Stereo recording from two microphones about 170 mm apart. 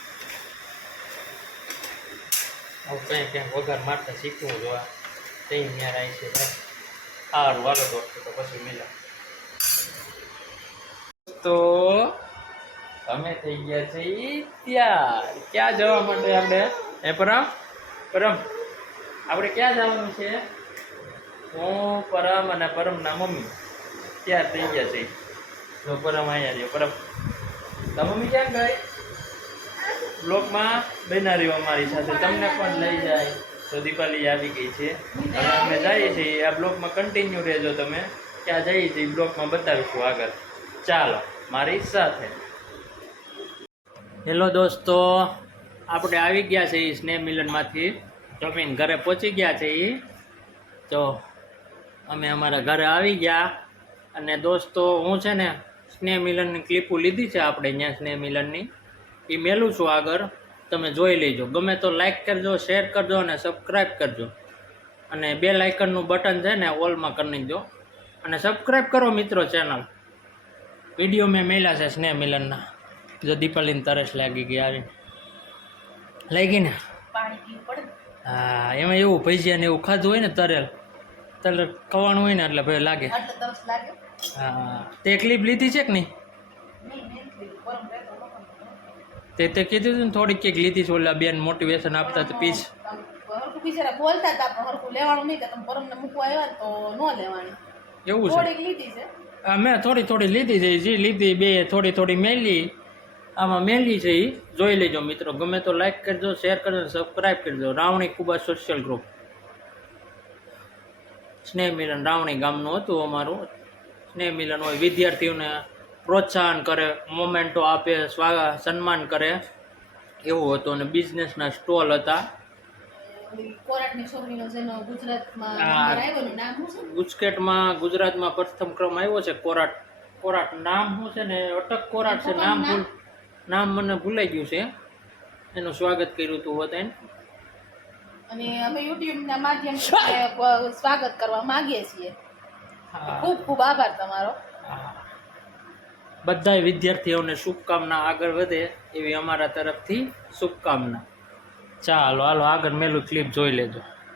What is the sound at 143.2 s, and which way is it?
Speech, 5° left (ahead or behind).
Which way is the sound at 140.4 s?
5° left (ahead or behind).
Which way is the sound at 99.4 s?
60° left (ahead or behind).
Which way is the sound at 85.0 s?
70° left (ahead or behind).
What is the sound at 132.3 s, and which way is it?
Speech, 10° right (ahead or behind).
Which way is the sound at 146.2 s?
25° left (ahead or behind).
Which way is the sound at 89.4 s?
70° left (ahead or behind).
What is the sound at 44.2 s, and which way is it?
A man's voice, 10° left (ahead or behind).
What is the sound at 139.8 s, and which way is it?
A man's voice, 25° left (ahead or behind).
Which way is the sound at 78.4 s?
60° left (ahead or behind).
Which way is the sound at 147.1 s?
Centre (ahead or behind).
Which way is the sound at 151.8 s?
45° left (ahead or behind).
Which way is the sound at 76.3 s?
50° left (ahead or behind).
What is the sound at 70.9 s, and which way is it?
A man's voice, 35° left (ahead or behind).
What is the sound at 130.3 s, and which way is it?
Speech, 10° right (ahead or behind).